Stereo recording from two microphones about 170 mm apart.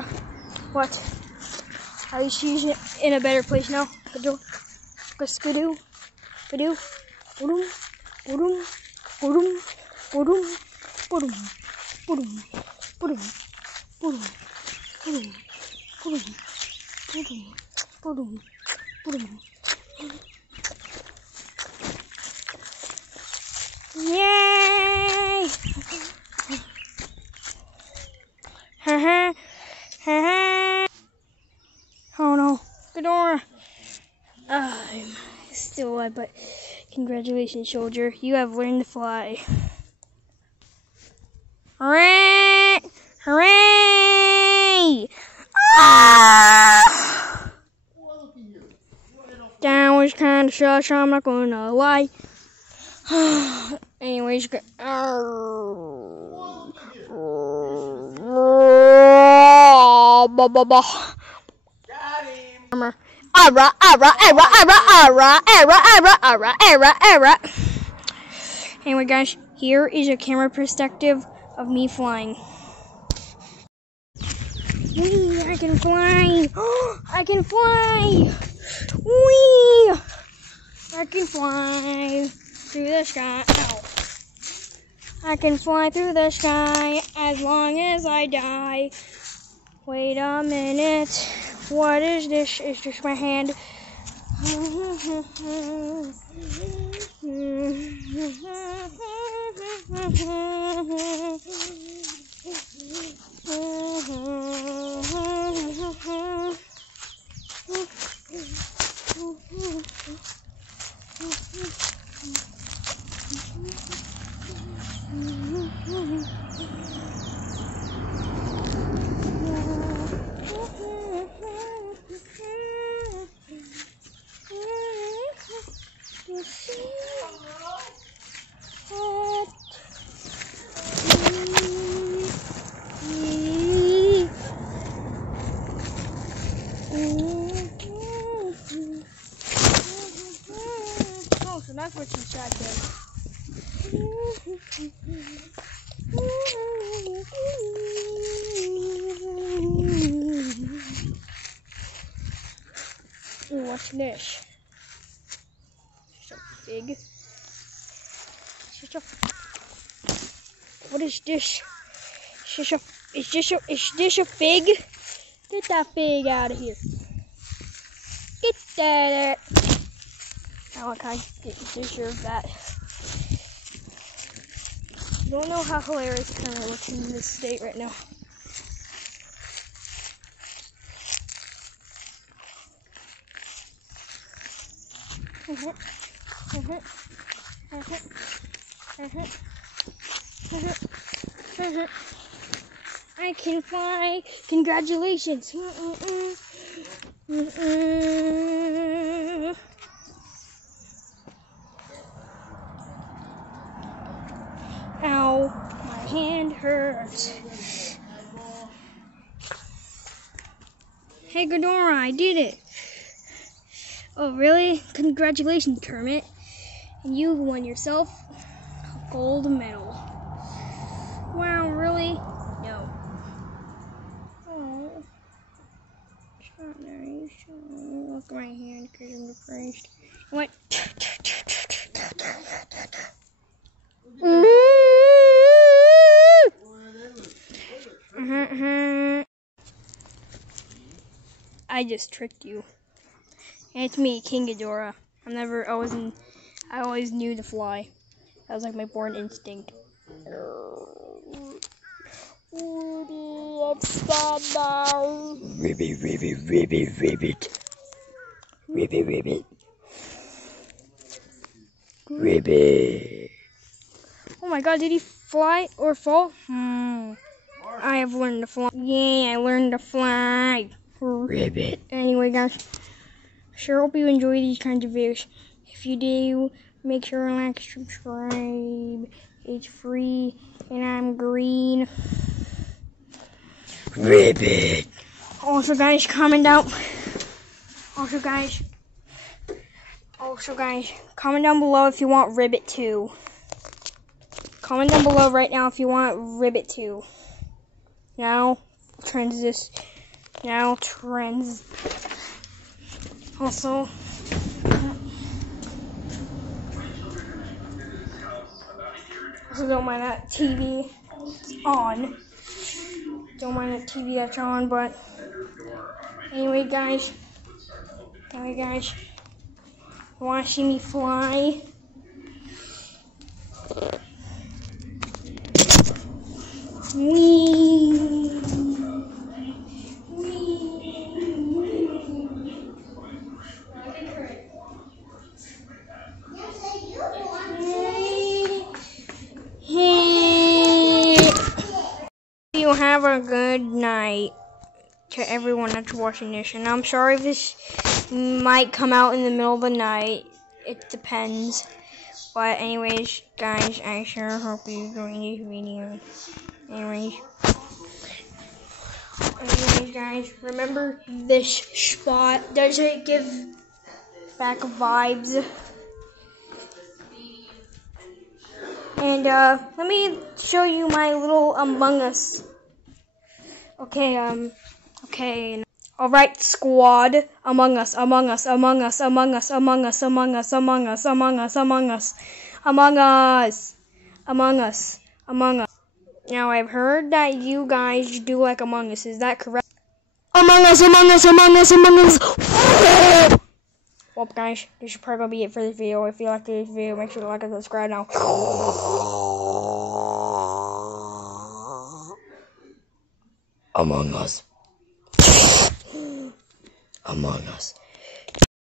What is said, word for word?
What? At least she's in a better place now. Skidoo, skidoo, skidoo, boom, boom, boom, boom, boom, boom, boom, boom, boom, boom, boom, boom. Yay! Haha, haha. Oh no, Ghidorah. Uh, I'm still alive, but congratulations, soldier. You have learned to fly. Hooray! Hooray! Ah! That was kind of sus, I'm not gonna lie. Anyways, oh, blah, blah, blah. Got him. Ara, ara, ara, ara, ara, ara, ara, ara, ara, ara. Anyway, guys, here is a camera perspective of me flying. Wee, I can fly. I can fly. Wee, I can fly through the sky. Ow. I can fly through the sky as long as I die. Wait a minute. What is this? It's just my hand. Oh, so that's what you tried to. Ooh, what's this? It's a big. It's just a. What is this? It's just a. Is this a? Is this a fig? Get that fig out of here. Get that. Oh, I didn't deserve that. You don't know how hilarious kind of looks in this state right now. Uh-huh. Uh-huh. Uh-huh. Uh-huh. Uh-huh. Uh-huh. I can fly. Congratulations. Mm-mm-mm. Mm-mm. Ow, my hand hurts. Hey, Ghidorah, I did it. Oh, really? Congratulations, Kermit. And you won yourself a gold medal. Wow, really? No. Oh. Extraordinary. Look right here and give him the praise. What? I just tricked you. And it's me, King Ghidorah. I'm never, I wasn't, I always knew to fly. That was like my born instinct. Ribbit, ribbit, ribbit, ribbit. Ribbit, ribbit. Ribbit. Oh my god, did he fly or fall? Hmm. I have learned to fly. Yeah, I learned to fly. Ribbit. Anyway, guys, sure hope you enjoy these kinds of videos. If you do, make sure to like, subscribe. It's free, and I'm green. Ribbit. Also, guys, comment down. Also, guys. Also, guys, comment down below if you want Ribbit two. Comment down below right now if you want Ribbit two. Now, trans now trends. Also, also don't mind that T V on. Don't mind that T V that's on, but anyway, guys. Anyway, guys. You want to see me fly? Whee! You have a good night to everyone that's watching this, and I'm sorry if this might come out in the middle of the night. It depends. But anyways, guys, I sure hope you enjoy this video. Anyways, anyways, guys, remember this spot? Does it give back vibes? And uh, let me show you my little Among Us. Okay, um, okay. Alright, squad. Among Us, Among Us, Among Us, Among Us, Among Us, Among Us, Among Us, Among Us, Among Us, Among Us, Among Us, Among Us. Now, I've heard that you guys do like Among Us. Is that correct? Among Us, Among Us, Among Us, Among Us. Well, guys, this should probably be it for this video. If you like this video, make sure to like and subscribe now. Among Us. Among Us.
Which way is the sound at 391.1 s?
50° left (ahead or behind).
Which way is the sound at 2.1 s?
20° right (ahead or behind).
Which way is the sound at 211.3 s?
45° right (ahead or behind).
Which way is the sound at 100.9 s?
40° left (ahead or behind).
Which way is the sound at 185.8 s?
60° left (ahead or behind).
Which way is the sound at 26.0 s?
20° left (ahead or behind).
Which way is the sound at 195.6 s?
35° right (ahead or behind).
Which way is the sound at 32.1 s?
20° right (ahead or behind).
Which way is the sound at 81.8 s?
35° left (ahead or behind).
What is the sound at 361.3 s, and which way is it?
Child singing, 30° left (ahead or behind).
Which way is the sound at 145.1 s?
60° left (ahead or behind).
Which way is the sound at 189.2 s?
65° left (ahead or behind).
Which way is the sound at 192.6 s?
75° left (ahead or behind).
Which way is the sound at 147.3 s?
60° left (ahead or behind).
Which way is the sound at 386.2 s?
5° right (ahead or behind).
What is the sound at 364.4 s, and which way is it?
A woman's voice, 20° right (ahead or behind).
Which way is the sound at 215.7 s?
60° right (ahead or behind).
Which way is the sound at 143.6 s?
65° left (ahead or behind).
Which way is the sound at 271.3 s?
5° left (ahead or behind).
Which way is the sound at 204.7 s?
40° right (ahead or behind).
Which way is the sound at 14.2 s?
40° left (ahead or behind).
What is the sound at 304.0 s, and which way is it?
Cupboard open or close, 20° right (ahead or behind).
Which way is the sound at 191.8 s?
90° left.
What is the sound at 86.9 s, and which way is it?
Speech, 40° left (ahead or behind).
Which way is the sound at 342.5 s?
5° left (ahead or behind).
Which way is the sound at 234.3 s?
65° right (ahead or behind).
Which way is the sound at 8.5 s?
30° left (ahead or behind).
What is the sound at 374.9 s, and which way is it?
A woman's voice, 5° right (ahead or behind).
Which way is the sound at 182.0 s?
50° left (ahead or behind).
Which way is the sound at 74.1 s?
45° left (ahead or behind).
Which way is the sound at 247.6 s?
5° right (ahead or behind).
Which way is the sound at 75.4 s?
75° right (ahead or behind).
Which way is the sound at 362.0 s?
65° left (ahead or behind).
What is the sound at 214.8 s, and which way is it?
Speech, 60° right (ahead or behind).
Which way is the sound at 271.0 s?
15° right (ahead or behind).